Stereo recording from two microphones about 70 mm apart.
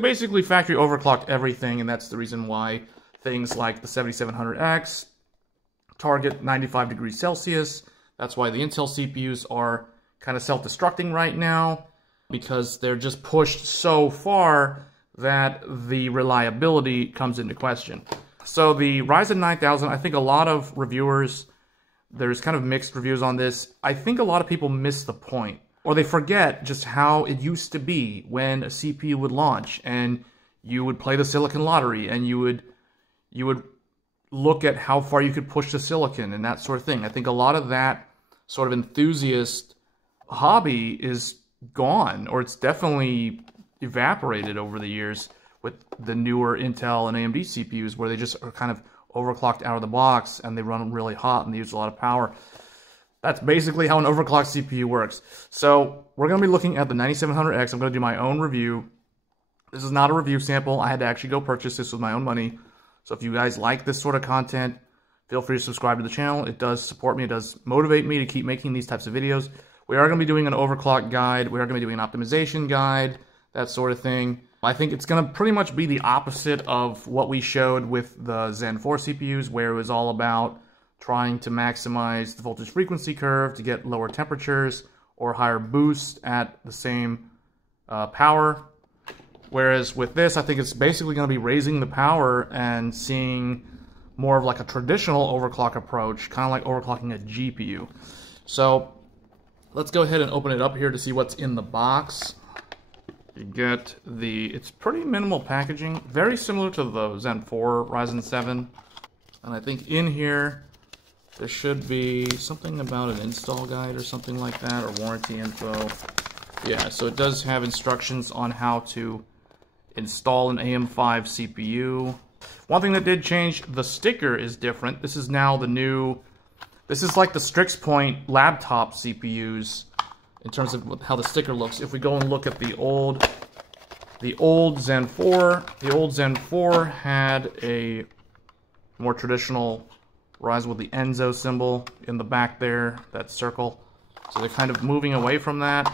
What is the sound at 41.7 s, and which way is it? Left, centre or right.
Speech, right.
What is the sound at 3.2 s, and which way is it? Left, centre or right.
A man's voice, right.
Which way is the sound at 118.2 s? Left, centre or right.
Right.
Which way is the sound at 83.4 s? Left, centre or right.
Right.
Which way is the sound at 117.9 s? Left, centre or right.
Right.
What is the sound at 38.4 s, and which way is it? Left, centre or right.
Speech, right.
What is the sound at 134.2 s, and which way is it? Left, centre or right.
Speech, right.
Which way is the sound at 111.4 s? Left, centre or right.
Right.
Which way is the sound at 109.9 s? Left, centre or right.
Right.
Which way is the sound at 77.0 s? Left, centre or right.
Right.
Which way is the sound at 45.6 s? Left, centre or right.
Right.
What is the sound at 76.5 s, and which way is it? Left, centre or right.
Speech, right.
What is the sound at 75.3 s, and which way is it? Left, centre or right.
Speech, right.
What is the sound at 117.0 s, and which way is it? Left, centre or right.
Speech, right.